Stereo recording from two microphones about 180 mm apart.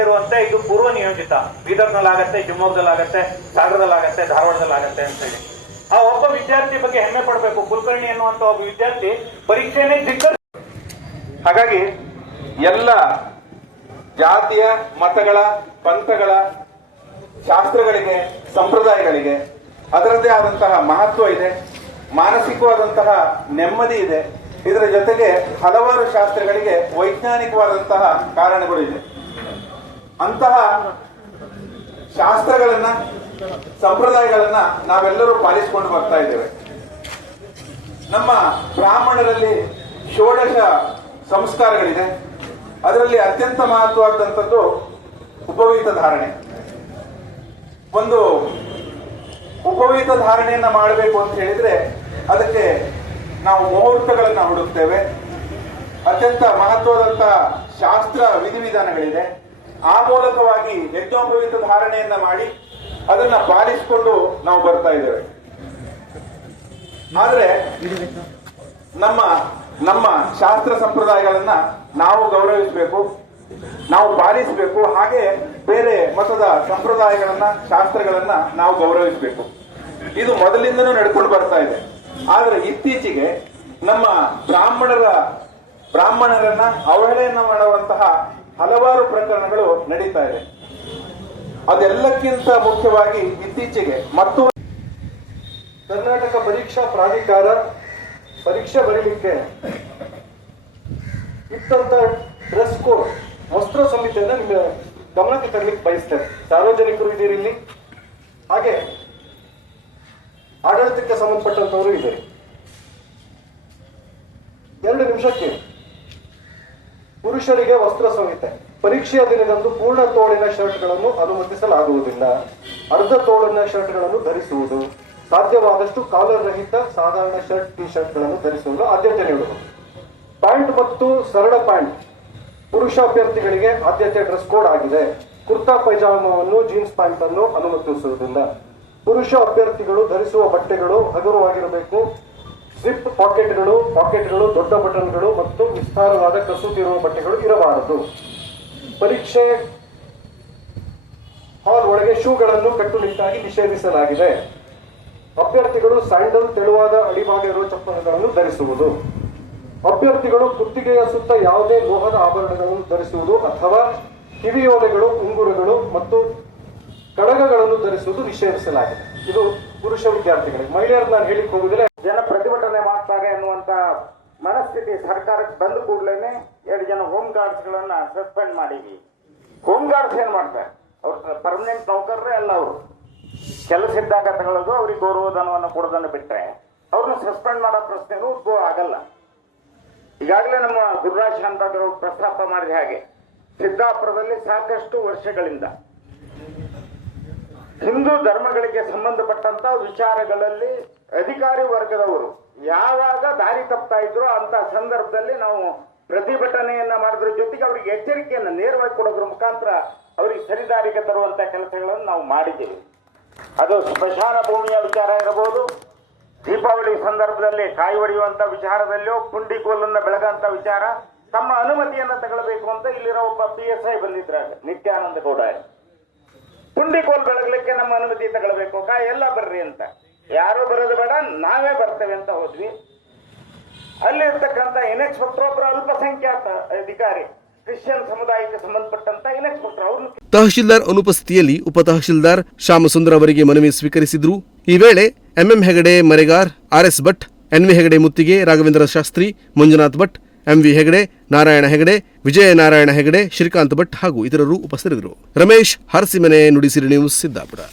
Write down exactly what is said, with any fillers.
ಇರುವಂತೆ ಇದು ಪೂರ್ವ ನಿಯೋಜಿತ, ಬೀದರ್ನಲ್ಲಾಗತ್ತೆ, ಶಿವಮೊಗ್ಗದಲ್ಲಾಗತ್ತೆ, ಸಾಗರದಲ್ಲಾಗತ್ತೆ, ಧಾರವಾಡದಲ್ಲಾಗತ್ತೆ ಅಂತ ಹೇಳಿ. ಆ ಒಬ್ಬ ವಿದ್ಯಾರ್ಥಿ ಬಗ್ಗೆ ಹೆಮ್ಮೆ ಪಡಬೇಕು. ಕುಲಕರ್ಣಿ ಎನ್ನುವಂತ ಒಬ್ಬ ವಿದ್ಯಾರ್ಥಿ ಪರೀಕ್ಷೆನೇ ದಿಗ್ಗಜ. ಹಾಗಾಗಿ ಎಲ್ಲ ಜಾತಿಯ, ಮತಗಳ, ಪಂಥಗಳ, ಶಾಸ್ತ್ರಗಳಿಗೆ, ಸಂಪ್ರದಾಯಗಳಿಗೆ ಅದರದ್ದೇ ಆದಂತಹ ಮಹತ್ವ ಇದೆ, ಮಾನಸಿಕವಾದಂತಹ ನೆಮ್ಮದಿ ಇದೆ. ಇದರ ಜೊತೆಗೆ ಹಲವಾರು ಶಾಸ್ತ್ರಗಳಿಗೆ ವೈಜ್ಞಾನಿಕವಾದಂತಹ ಕಾರಣಗಳು ಇದೆ. ಅಂತಹ ಶಾಸ್ತ್ರಗಳನ್ನ, ಸಂಪ್ರದಾಯಗಳನ್ನ ನಾವೆಲ್ಲರೂ ಪಾಲಿಸಿಕೊಂಡು ಬರ್ತಾ ಇದ್ದೇವೆ. ನಮ್ಮ ಬ್ರಾಹ್ಮಣರಲ್ಲಿ ಷೋಡಶ ಸಂಸ್ಕಾರಗಳಿದೆ. ಅದರಲ್ಲಿ ಅತ್ಯಂತ ಮಹತ್ವವಾದಂಥದ್ದು ಉಪವೀತ ಧಾರಣೆ. ಒಂದು ಉಪವೀತ ಧಾರಣೆಯನ್ನ ಮಾಡಬೇಕು ಅಂತ ಹೇಳಿದ್ರೆ ಅದಕ್ಕೆ ನಾವು ಮುಹೂರ್ತಗಳನ್ನ ಹುಡುಕ್ತೇವೆ. ಅತ್ಯಂತ ಮಹತ್ವದಂತಹ ಶಾಸ್ತ್ರ ವಿಧಿವಿಧಾನಗಳಿದೆ. ಆ ಮೂಲಕವಾಗಿ ಯಜ್ಞೋಪವೀತ ಧಾರಣೆಯನ್ನ ಮಾಡಿ ಅದನ್ನ ಪಾಲಿಸಿಕೊಂಡು ನಾವು ಬರ್ತಾ ಇದ್ದೇವೆ. ಆದ್ರೆ ನಮ್ಮ ನಮ್ಮ ಶಾಸ್ತ್ರ ಸಂಪ್ರದಾಯಗಳನ್ನ ನಾವು ಗೌರವಿಸಬೇಕು, ನಾವು ಪಾಲಿಸಬೇಕು. ಹಾಗೆ ಬೇರೆ ಮತದ ಸಂಪ್ರದಾಯಗಳನ್ನ, ಶಾಸ್ತ್ರಗಳನ್ನ ನಾವು ಗೌರವಿಸಬೇಕು. ಇದು ಮೊದಲಿಂದನೂ ನಡ್ಕೊಂಡು ಬರ್ತಾ ಇದೆ. ಆದ್ರೆ ಇತ್ತೀಚೆಗೆ ನಮ್ಮ ಬ್ರಾಹ್ಮಣರ ಬ್ರಾಹ್ಮಣರನ್ನ ಅವಹೇಳನ ಮಾಡುವಂತಹ ಹಲವಾರು ಪ್ರಕರಣಗಳು ನಡೀತಾ ಇದೆ. ಅದೆಲ್ಲಕ್ಕಿಂತ ಮುಖ್ಯವಾಗಿ ಇತ್ತೀಚೆಗೆ ಮತ್ತು ಕರ್ನಾಟಕ ಪರೀಕ್ಷಾ ಪ್ರಾಧಿಕಾರ ಪರೀಕ್ಷೆ ಬರೀಲಿಕ್ಕೆ ಇತ್ತಂತ ಡ್ರೆಸ್ ಕೋಡ್, ವಸ್ತ್ರ ಸಂಹಿತೆಯನ್ನು ನಿಮ್ಮ ಗಮನಕ್ಕೆ ತರಲಿಕ್ಕೆ ಬಯಸ್ತೇವೆ. ಸಾರ್ವಜನಿಕರು ಇದ್ದೀರಿ ಇಲ್ಲಿ, ಹಾಗೆ ಆಡಳಿತಕ್ಕೆ ಸಂಬಂಧಪಟ್ಟಂತವರು ಇದ್ದಾರೆ. ಎರಡು ನಿಮಿಷಕ್ಕೆ ಪುರುಷರಿಗೆ ವಸ್ತ್ರ ಸಂಹಿತೆ. ಪರೀಕ್ಷೆಯ ದಿನದಂದು ಪೂರ್ಣ ತೋಳಿನ ಶರ್ಟ್ಗಳನ್ನು ಅನುಮತಿಸಲಾಗುವುದಿಲ್ಲ. ಅರ್ಧ ತೋಳಿನ ಶರ್ಟ್ಗಳನ್ನು ಧರಿಸುವುದು, ಸಾಧ್ಯವಾದಷ್ಟು ಕಾಲರ್ ರಹಿತ ಸಾಧಾರಣ ಶರ್ಟ್, ಟಿ ಶರ್ಟ್ಗಳನ್ನು ಧರಿಸುವುದು ಆದ್ಯತೆ ನೀಡುವುದು. ಪ್ಯಾಂಟ್ ಮತ್ತು ಸರಳ ಪ್ಯಾಂಟ್ ಪುರುಷ ಅಭ್ಯರ್ಥಿಗಳಿಗೆ ಆದ್ಯತೆ ಡ್ರೆಸ್ ಕೋಡ್ ಆಗಿದೆ. ಕುರ್ತಾ ಪೈಜಾಮವನ್ನು, ಜೀನ್ಸ್ ಪ್ಯಾಂಟ್ ಅನ್ನು ಅನುಮತಿಸುವುದಿಲ್ಲ. ಪುರುಷ ಅಭ್ಯರ್ಥಿಗಳು ಧರಿಸುವ ಬಟ್ಟೆಗಳು ಹಗುರವಾಗಿರಬೇಕು. ಜಿಪ್ ಪಾಕೆಟ್ಗಳು ಪಾಕೆಟ್ಗಳು ದೊಡ್ಡ ಬಟನ್ಗಳು ಮತ್ತು ವಿಸ್ತಾರವಾದ ಕಸೂತಿರುವ ಬಟ್ಟೆಗಳು ಇರಬಾರದು. ಪರೀಕ್ಷೆ ಹಾಲ್ ಒಳಗೆ ಶೂಗಳನ್ನು ಕಟ್ಟುನಿಟ್ಟಾಗಿ ನಿಷೇಧಿಸಲಾಗಿದೆ. ಅಭ್ಯರ್ಥಿಗಳು ಸ್ಯಾಂಡಲ್, ತೆಳುವಾದ ಅಡಿಭಾಗ ಇರುವ ಚಪ್ಪಲಿಗಳನ್ನು ಧರಿಸುವುದು. ಅಭ್ಯರ್ಥಿಗಳು ಕುತ್ತಿಗೆಯ ಸುತ್ತ ಯಾವುದೇ ಲೋಹದ ಆಭರಣಗಳನ್ನು ಧರಿಸುವುದು ಅಥವಾ ಕಿವಿಯೋಲೆಗಳು, ಉಂಗುರಗಳು ಮತ್ತು ಕಡಗಗಳನ್ನು ಧರಿಸುವುದು ನಿಷೇಧಿಸಲಾಗಿದೆ. ಇದು ಪುರುಷ ವಿದ್ಯಾರ್ಥಿಗಳಿಗೆ. ಮಹಿಳೆಯರನ್ನ ನಾನು ಹೇಳಿಕ್ ಹೋಗುದಿಲ್ಲ. ಜನ ಪ್ರತಿಭಟನೆ ಮಾಡ್ತಾರೆ ಅನ್ನುವಂತ ಮನಸ್ಥಿತಿ ಸರ್ಕಾರಕ್ಕೆ ಬಂದ ಕೂಡಲೇ ಎರಡು ಜನ ಹೋಮ್ ಗಾರ್ಡ್ಸ್ ಗಳನ್ನ ಸಸ್ಪೆಂಡ್ ಮಾಡಿವಿ. ಹೋಮ್ ಗಾರ್ಡ್ಸ್ ಏನ್ ಮಾಡ್ತಾರೆ? ಅವ್ರ ಪರ್ಮನೆಂಟ್ ನೌಕರರೇ ಅಲ್ಲ. ಅವರು ಕೆಲಸ ಇದ್ದಾಗ ತಗೊಳ್ಳೋದು, ಅವ್ರಿಗೆ ಗೌರವಧನವನ್ನು ಕೊಡೋದನ್ನು ಬಿಟ್ಟರೆ ಅವ್ರನ್ನ ಸಸ್ಪೆಂಡ್ ಮಾಡೋ ಪ್ರಶ್ನೆನೂ ಉದ್ಭವ ಆಗಲ್ಲ. ಈಗಾಗಲೇ ನಮ್ಮ ಗುರುರಾಜ್ ಶಾಂತರು ಪ್ರಸ್ತಾಪ ಮಾಡಿದ ಹಾಗೆ ಸಿದ್ದಾಪುರದಲ್ಲಿ ಸಾಕಷ್ಟು ವರ್ಷಗಳಿಂದ ಹಿಂದೂ ಧರ್ಮಗಳಿಗೆ ಸಂಬಂಧಪಟ್ಟಂತ ವಿಚಾರಗಳಲ್ಲಿ ಅಧಿಕಾರಿ ವರ್ಗದವರು ಯಾವಾಗ ದಾರಿ ತಪ್ತಾ ಇದ್ರು ಅಂತ ಸಂದರ್ಭದಲ್ಲಿ ನಾವು ಪ್ರತಿಭಟನೆಯನ್ನ ಮಾಡೋದ್ರ ಜೊತೆಗೆ ಅವರಿಗೆ ಎಚ್ಚರಿಕೆಯನ್ನು ನೇರವಾಗಿ ಕೊಡೋದ್ರ ಮುಖಾಂತರ ಅವರಿಗೆ ಸರಿದಾರಿಗೆ ತರುವಂತ ಕೆಲಸಗಳನ್ನು ನಾವು ಮಾಡಿದ್ದೀವಿ. ಅದು ಸ್ಮಶಾನ ಭೂಮಿಯ ವಿಚಾರ ಇರಬಹುದು, ದೀಪಾವಳಿ ಸಂದರ್ಭದಲ್ಲಿ ಕಾಯಿ ಹೊಡೆಯುವಂತ ವಿಚಾರದಲ್ಲಿಯೋ, ಪುಂಡಿ ಕೋಲನ್ನ ಬೆಳಗಂತ ವಿಚಾರ, ತಮ್ಮ ಅನುಮತಿಯನ್ನ ತಗೊಳ್ಬೇಕು ಅಂತ ಇಲ್ಲಿರೋ ಒಬ್ಬ P S I ಬಂದಿದ್ರಾಗ Nithyananda Gowda. ಪುಂಡಿ ಕೋಲ್ ಬೆಳಗ್ಲಿಕ್ಕೆ ನಮ್ಮ ಅನುಮತಿ ತಗೊಳ್ಬೇಕು, ಕಾಯಿ ಎಲ್ಲ ಬರ್ರಿ ಅಂತ. ಯಾರೋ ಬರೋದು ಬೇಡ, ನಾವೇ ಬರ್ತೇವೆ ಅಂತ ಹೋದ್ವಿ. ಅಲ್ಲಿರ್ತಕ್ಕಂಥ ಇನ್ಸ್ಪೆಕ್ಟರ್ ಒಬ್ಬರು ಅಲ್ಪಸಂಖ್ಯಾತ ಅಧಿಕಾರಿ, ಕ್ರಿಶ್ಚಿಯನ್ ಸಮುದಾಯಕ್ಕೆ ಸಂಬಂಧಪಟ್ಟಂತ ಇನ್ಸ್ಪೆಕ್ಟರ್, ಅವರು ತಹಶೀಲ್ದಾರ್ ಅನುಪಸ್ಥಿತಿಯಲ್ಲಿ ಉಪ ತಹಶೀಲ್ದಾರ್ ಶ್ಯಾಮಸುಂದರ್ ಅವರಿಗೆ ಮನವಿ ಸ್ವೀಕರಿಸಿದ್ರು. ಈ ವೇಳೆ MM Hegde ಮರೆಗಾರ್, R S Bhat, NV Hegde ಮುತ್ತಿಗೆ, ರಾಘವೇಂದ್ರ ಶಾಸ್ತ್ರಿ, ಮಂಜುನಾಥ್ ಭಟ್, ಎಂವಿ ಹೆಗಡೆ, ನಾರಾಯಣ ಹೆಗಡೆ, ವಿಜಯನಾರಾಯಣ ಹೆಗಡೆ, ಶ್ರೀಕಾಂತ್ ಭಟ್ ಹಾಗೂ ಇತರರು ಉಪಸ್ಥಿತರಿದ್ದರು. ರಮೇಶ್ ಹರಸಿಮನೆ, ನುಡಿಸಿರಿ ನ್ಯೂಸ್, ಸಿದ್ದಾಪುರ.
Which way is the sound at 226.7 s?
60° right (ahead or behind).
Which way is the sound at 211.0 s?
55° right (ahead or behind).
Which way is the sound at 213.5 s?
35° right (ahead or behind).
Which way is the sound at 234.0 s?
60° right (ahead or behind).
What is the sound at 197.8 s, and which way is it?
A man's voice, 60° right (ahead or behind).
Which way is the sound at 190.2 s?
60° right (ahead or behind).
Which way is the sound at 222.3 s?
25° right (ahead or behind).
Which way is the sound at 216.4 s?
20° right (ahead or behind).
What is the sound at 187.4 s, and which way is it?
Speech, 55° right (ahead or behind).